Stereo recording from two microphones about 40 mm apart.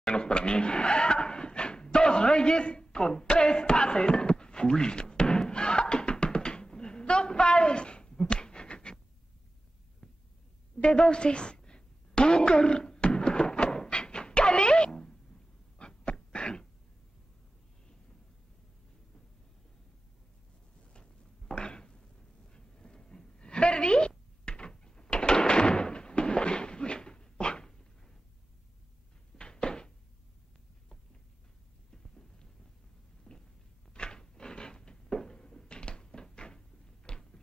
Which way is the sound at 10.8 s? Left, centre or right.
Left.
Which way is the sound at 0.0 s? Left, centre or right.
Left.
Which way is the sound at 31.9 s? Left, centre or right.
Centre.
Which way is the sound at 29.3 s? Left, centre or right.
Left.